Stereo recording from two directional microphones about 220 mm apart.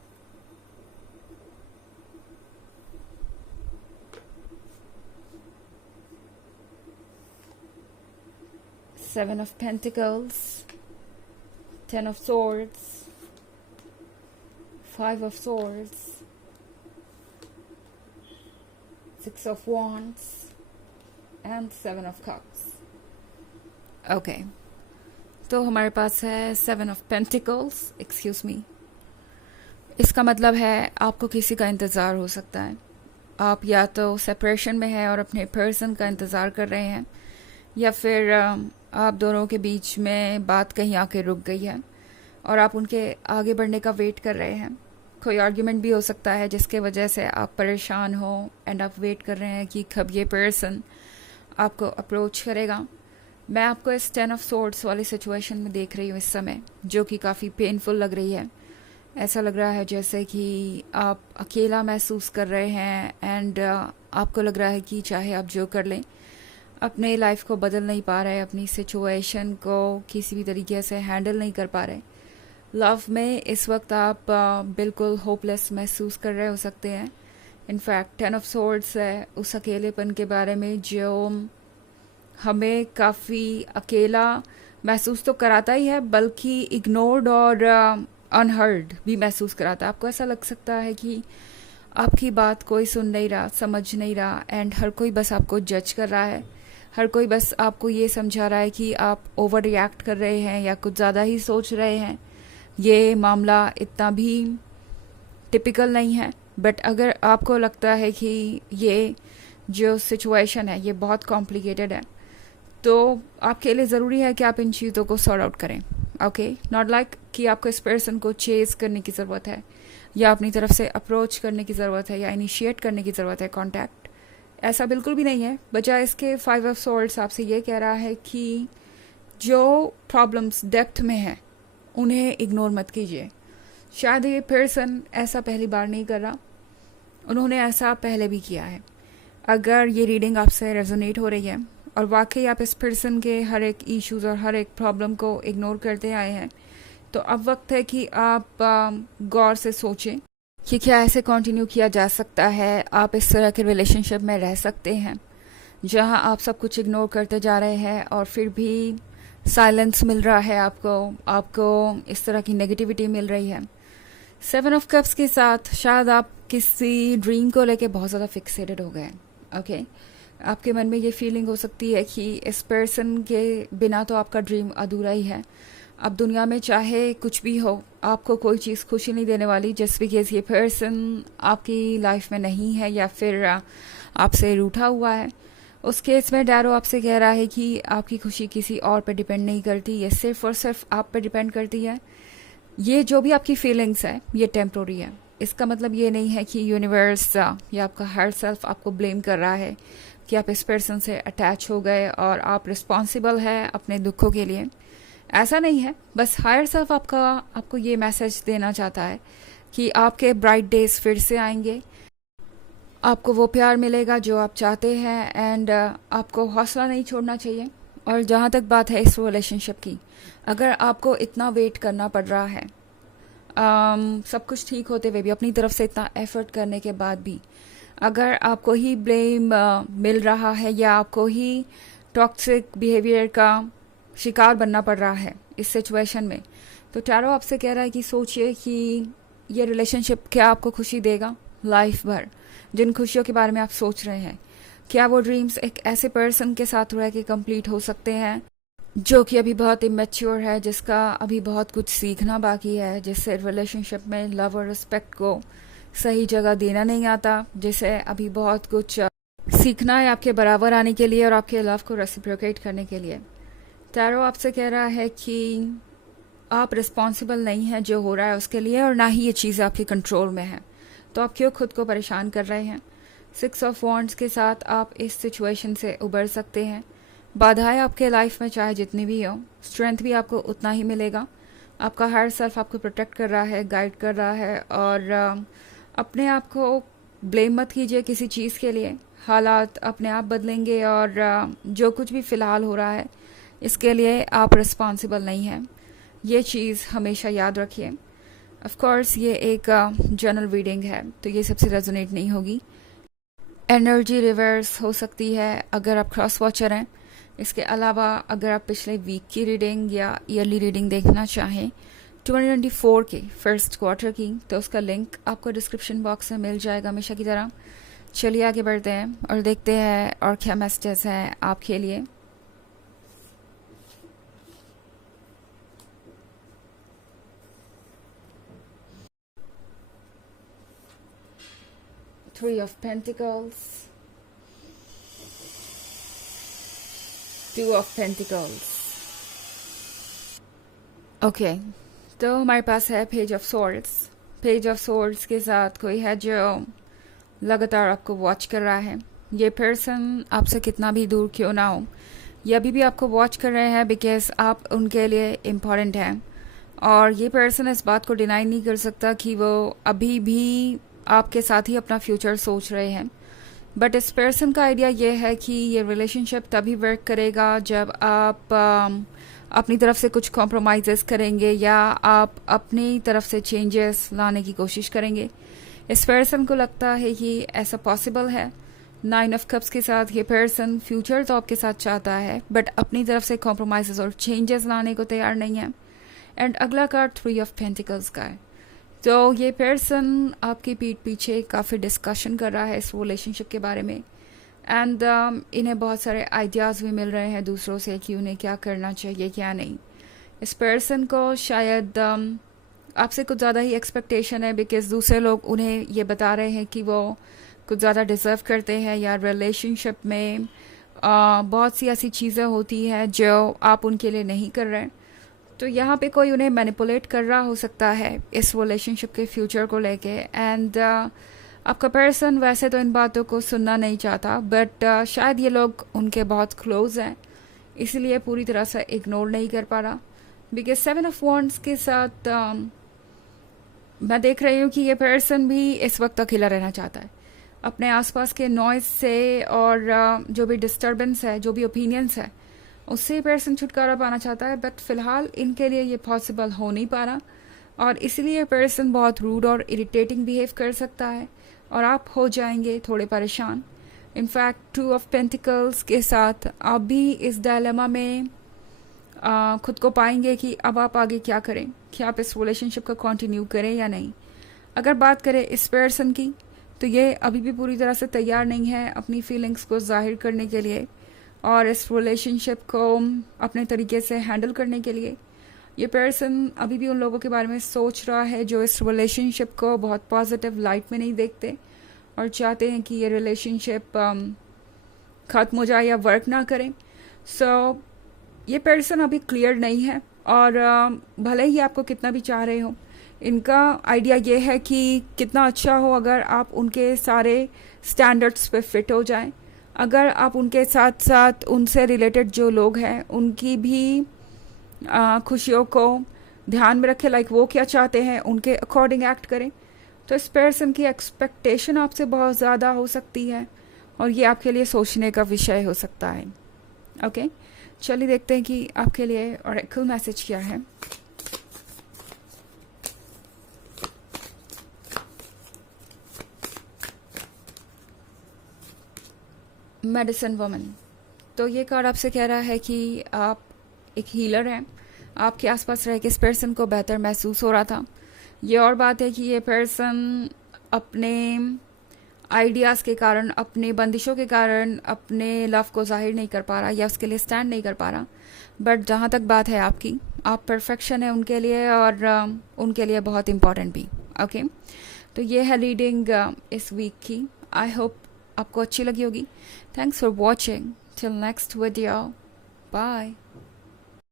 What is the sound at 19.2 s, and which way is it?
A woman's voice, 35° right (ahead or behind).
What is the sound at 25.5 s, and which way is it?
A woman's voice, 45° right (ahead or behind).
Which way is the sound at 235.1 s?
50° right (ahead or behind).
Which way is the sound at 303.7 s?
45° right (ahead or behind).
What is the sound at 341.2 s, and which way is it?
Speech, 45° right (ahead or behind).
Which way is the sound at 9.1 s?
30° right (ahead or behind).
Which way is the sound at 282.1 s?
45° right (ahead or behind).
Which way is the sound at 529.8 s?
45° right (ahead or behind).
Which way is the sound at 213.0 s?
45° right (ahead or behind).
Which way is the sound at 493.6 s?
45° right (ahead or behind).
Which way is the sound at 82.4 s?
45° right (ahead or behind).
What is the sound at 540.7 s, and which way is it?
A woman's voice, 45° right (ahead or behind).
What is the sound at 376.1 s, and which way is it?
A woman's voice, 50° right (ahead or behind).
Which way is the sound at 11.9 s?
35° right (ahead or behind).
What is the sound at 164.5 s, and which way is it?
Speech, 50° right (ahead or behind).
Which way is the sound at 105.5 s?
45° right (ahead or behind).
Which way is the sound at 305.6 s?
45° right (ahead or behind).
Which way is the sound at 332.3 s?
40° right (ahead or behind).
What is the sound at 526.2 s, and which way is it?
Shuffling cards, 15° right (ahead or behind).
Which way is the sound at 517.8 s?
45° right (ahead or behind).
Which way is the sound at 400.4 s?
45° right (ahead or behind).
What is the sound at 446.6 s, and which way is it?
Speech, 45° right (ahead or behind).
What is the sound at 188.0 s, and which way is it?
A woman's voice, 45° right (ahead or behind).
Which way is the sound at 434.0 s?
50° right (ahead or behind).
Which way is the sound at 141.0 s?
50° right (ahead or behind).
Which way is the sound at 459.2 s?
50° right (ahead or behind).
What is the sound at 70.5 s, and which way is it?
Speech, 45° right (ahead or behind).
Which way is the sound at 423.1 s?
45° right (ahead or behind).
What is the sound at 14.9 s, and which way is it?
A woman's voice, 35° right (ahead or behind).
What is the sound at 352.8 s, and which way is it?
A woman's voice, 50° right (ahead or behind).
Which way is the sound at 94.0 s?
50° right (ahead or behind).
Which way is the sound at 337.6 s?
40° right (ahead or behind).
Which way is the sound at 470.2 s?
45° right (ahead or behind).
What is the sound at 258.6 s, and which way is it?
A woman's voice, 45° right (ahead or behind).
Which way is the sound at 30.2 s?
50° right (ahead or behind).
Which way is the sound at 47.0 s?
50° right (ahead or behind).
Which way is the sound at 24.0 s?
40° right (ahead or behind).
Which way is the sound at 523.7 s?
5° right (ahead or behind).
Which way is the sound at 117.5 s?
45° right (ahead or behind).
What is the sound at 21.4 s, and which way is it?
A woman's voice, 35° right (ahead or behind).